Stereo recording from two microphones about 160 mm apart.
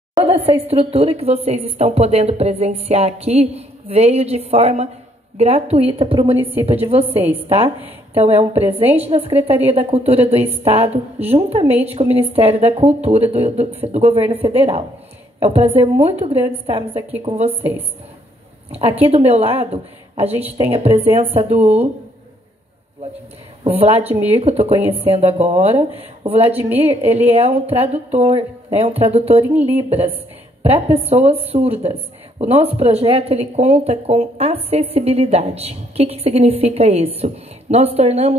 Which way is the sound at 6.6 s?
40° right (ahead or behind).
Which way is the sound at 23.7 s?
40° right (ahead or behind).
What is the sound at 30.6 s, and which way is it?
Speech, 40° right (ahead or behind).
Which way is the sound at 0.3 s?
40° right (ahead or behind).